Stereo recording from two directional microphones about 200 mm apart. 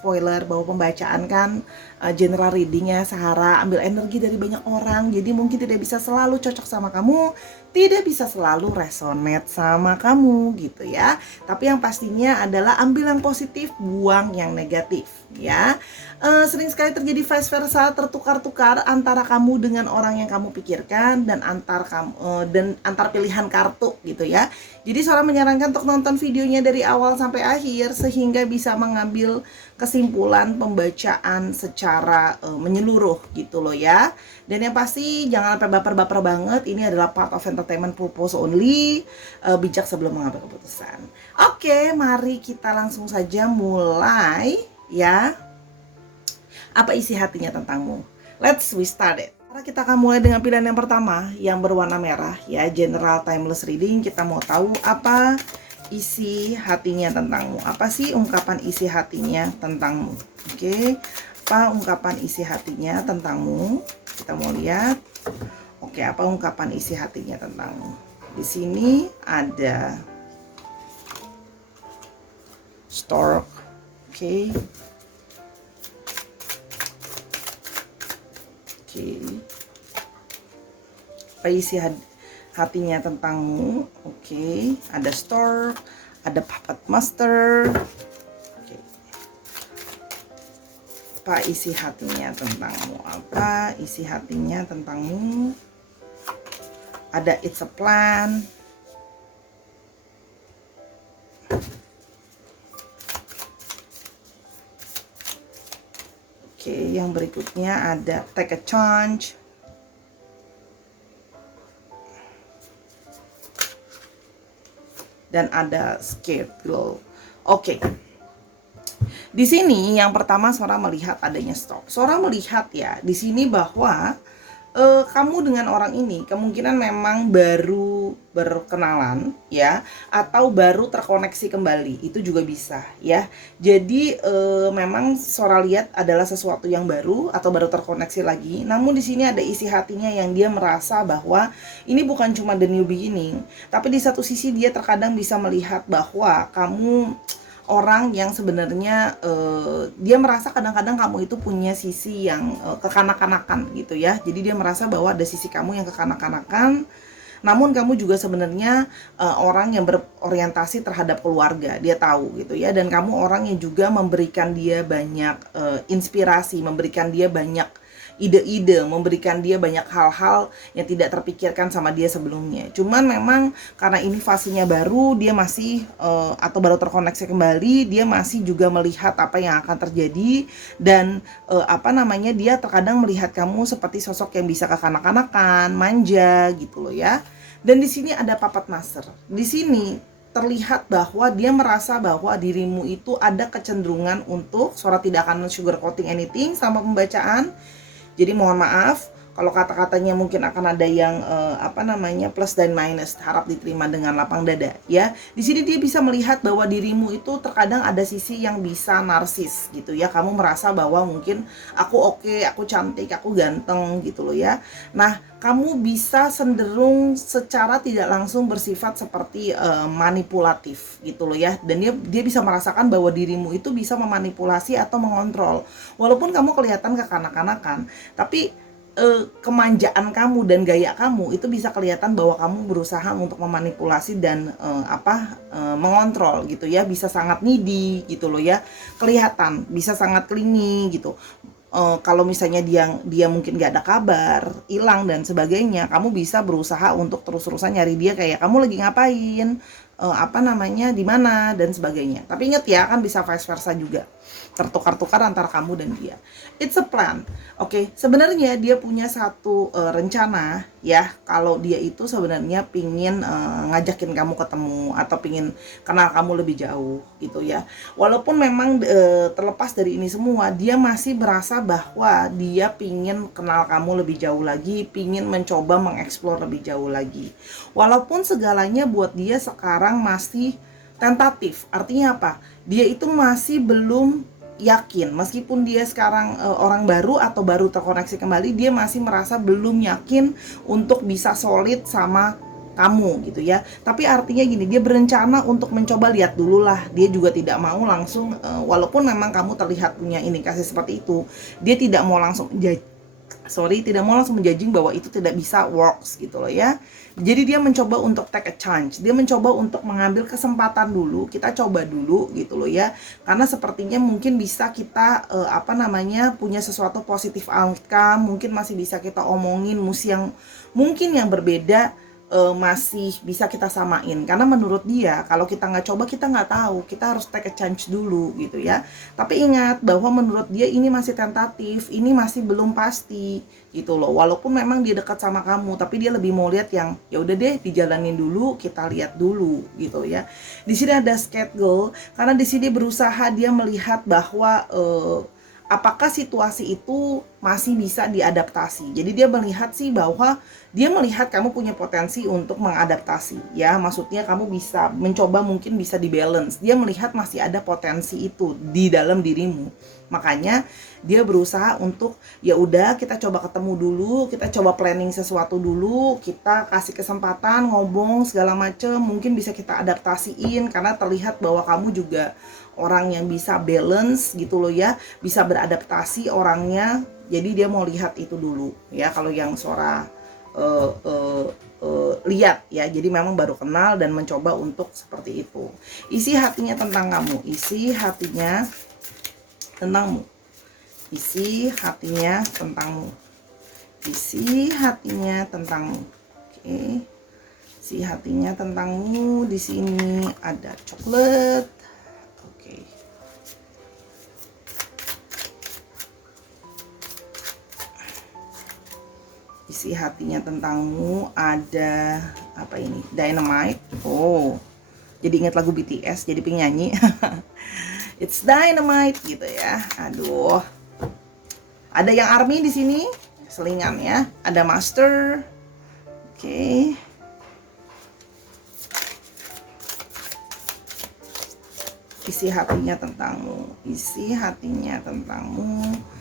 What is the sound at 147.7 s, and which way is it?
Speech, 55° right (ahead or behind).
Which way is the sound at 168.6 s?
50° right (ahead or behind).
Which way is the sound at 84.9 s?
50° right (ahead or behind).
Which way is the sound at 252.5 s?
50° right (ahead or behind).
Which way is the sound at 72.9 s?
50° right (ahead or behind).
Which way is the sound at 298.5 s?
50° right (ahead or behind).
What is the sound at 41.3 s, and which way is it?
Speech, 50° right (ahead or behind).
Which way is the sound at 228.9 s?
50° right (ahead or behind).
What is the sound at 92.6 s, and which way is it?
Speech, 50° right (ahead or behind).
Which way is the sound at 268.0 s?
50° right (ahead or behind).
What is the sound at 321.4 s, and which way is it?
Speech, 50° right (ahead or behind).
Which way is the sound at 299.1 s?
50° right (ahead or behind).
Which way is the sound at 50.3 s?
50° right (ahead or behind).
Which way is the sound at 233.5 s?
50° right (ahead or behind).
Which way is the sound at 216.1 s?
50° right (ahead or behind).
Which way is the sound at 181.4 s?
45° right (ahead or behind).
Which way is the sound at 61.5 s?
50° right (ahead or behind).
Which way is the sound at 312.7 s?
50° right (ahead or behind).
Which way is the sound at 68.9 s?
50° right (ahead or behind).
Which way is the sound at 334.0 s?
50° right (ahead or behind).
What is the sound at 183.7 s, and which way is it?
A woman's voice, 45° right (ahead or behind).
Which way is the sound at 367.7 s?
50° right (ahead or behind).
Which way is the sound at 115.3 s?
50° right (ahead or behind).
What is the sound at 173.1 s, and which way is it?
Speech, 50° right (ahead or behind).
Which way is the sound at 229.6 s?
55° right (ahead or behind).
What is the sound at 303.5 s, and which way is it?
A woman's voice, 50° right (ahead or behind).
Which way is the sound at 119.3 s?
50° right (ahead or behind).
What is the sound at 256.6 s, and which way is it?
Speech, 50° right (ahead or behind).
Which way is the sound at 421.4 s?
50° right (ahead or behind).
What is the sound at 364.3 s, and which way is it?
Speech, 45° right (ahead or behind).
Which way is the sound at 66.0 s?
50° right (ahead or behind).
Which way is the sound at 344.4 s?
50° right (ahead or behind).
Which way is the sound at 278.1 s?
50° right (ahead or behind).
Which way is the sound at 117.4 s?
55° right (ahead or behind).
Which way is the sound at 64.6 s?
50° right (ahead or behind).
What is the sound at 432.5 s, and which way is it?
Speech, 50° right (ahead or behind).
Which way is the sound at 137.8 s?
55° right (ahead or behind).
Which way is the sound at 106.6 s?
50° right (ahead or behind).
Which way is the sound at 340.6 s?
50° right (ahead or behind).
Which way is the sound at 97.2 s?
50° right (ahead or behind).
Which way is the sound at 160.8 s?
50° right (ahead or behind).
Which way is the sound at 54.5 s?
50° right (ahead or behind).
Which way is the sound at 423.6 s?
50° right (ahead or behind).